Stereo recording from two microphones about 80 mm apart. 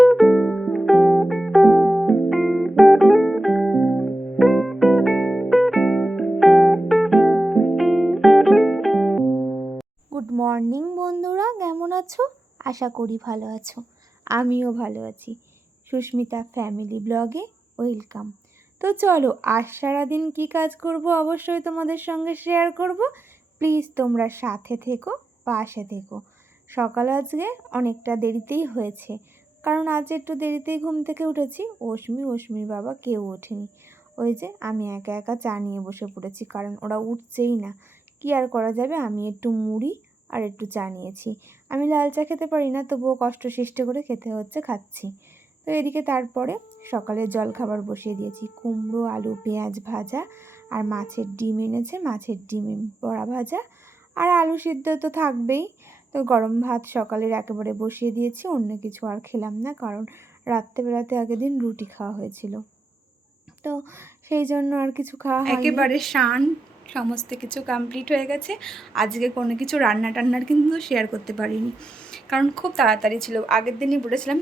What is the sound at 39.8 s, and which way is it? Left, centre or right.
A woman's voice, right.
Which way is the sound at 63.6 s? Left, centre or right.
Right.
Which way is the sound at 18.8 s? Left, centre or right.
Right.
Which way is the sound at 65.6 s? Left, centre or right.
Centre.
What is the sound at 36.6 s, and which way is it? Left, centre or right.
Speech, centre.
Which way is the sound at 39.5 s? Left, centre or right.
Centre.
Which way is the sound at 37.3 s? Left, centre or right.
Right.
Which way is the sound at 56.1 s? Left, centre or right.
Right.